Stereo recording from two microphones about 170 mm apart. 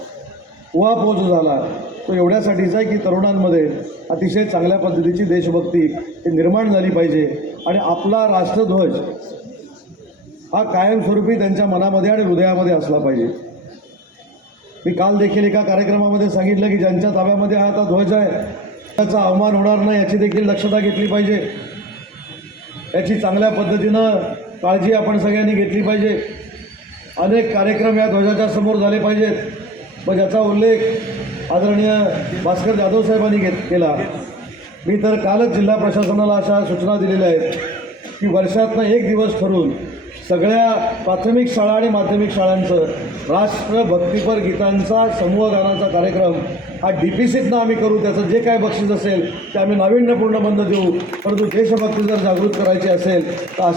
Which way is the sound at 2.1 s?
65° right (ahead or behind).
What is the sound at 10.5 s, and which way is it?
A man's voice, 65° right (ahead or behind).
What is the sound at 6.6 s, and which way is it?
A man's voice, 65° right (ahead or behind).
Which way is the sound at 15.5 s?
65° right (ahead or behind).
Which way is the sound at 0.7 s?
55° right (ahead or behind).